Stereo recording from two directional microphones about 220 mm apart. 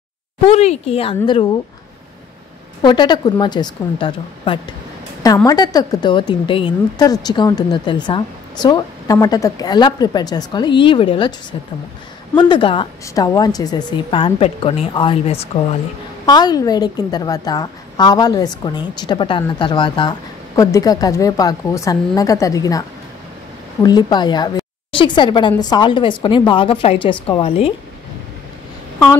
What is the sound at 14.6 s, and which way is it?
A woman's voice, 20° left (ahead or behind).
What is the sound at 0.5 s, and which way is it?
A woman's voice, 30° left (ahead or behind).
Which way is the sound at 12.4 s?
20° left (ahead or behind).